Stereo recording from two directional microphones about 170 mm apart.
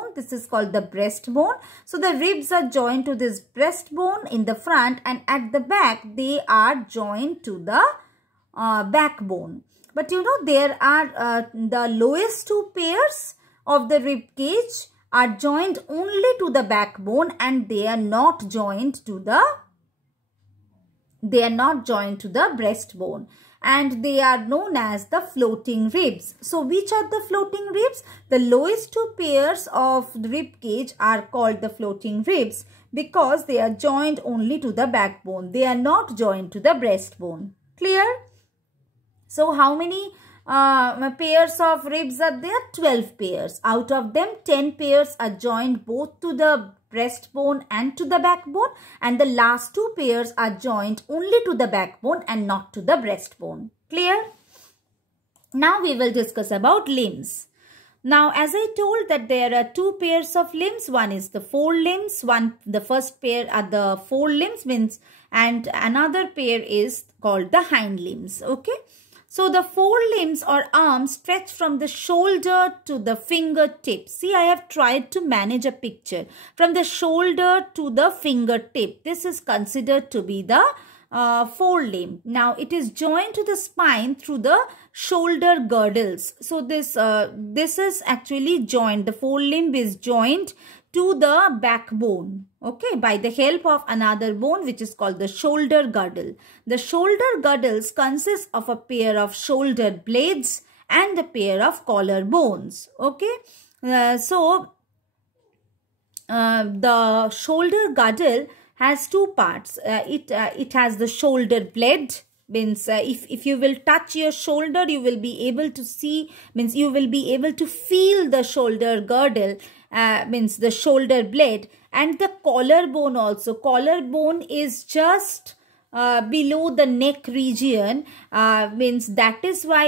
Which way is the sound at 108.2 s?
45° right (ahead or behind).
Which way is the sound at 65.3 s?
45° right (ahead or behind).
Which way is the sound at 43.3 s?
20° right (ahead or behind).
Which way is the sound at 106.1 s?
45° right (ahead or behind).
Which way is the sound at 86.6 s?
45° right (ahead or behind).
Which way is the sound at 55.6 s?
15° right (ahead or behind).